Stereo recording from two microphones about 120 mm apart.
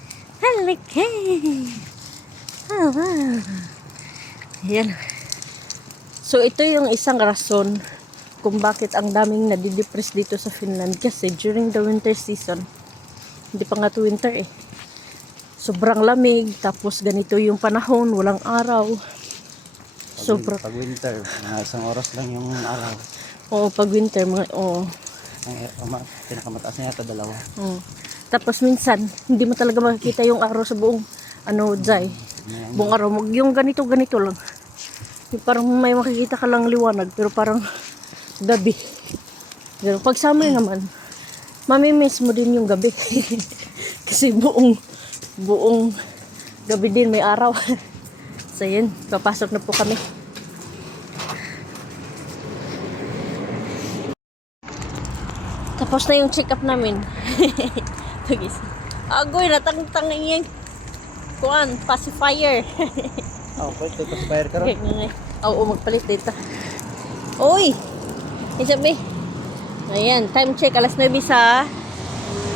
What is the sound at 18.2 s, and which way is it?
Speech, 20° right (ahead or behind).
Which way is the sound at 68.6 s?
40° right (ahead or behind).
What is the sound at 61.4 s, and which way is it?
Speech, 50° left (ahead or behind).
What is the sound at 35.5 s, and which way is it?
Speech, 35° right (ahead or behind).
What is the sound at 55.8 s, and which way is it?
Speech, 5° left (ahead or behind).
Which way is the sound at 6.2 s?
35° right (ahead or behind).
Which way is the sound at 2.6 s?
25° right (ahead or behind).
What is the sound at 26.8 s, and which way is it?
Speech, 55° right (ahead or behind).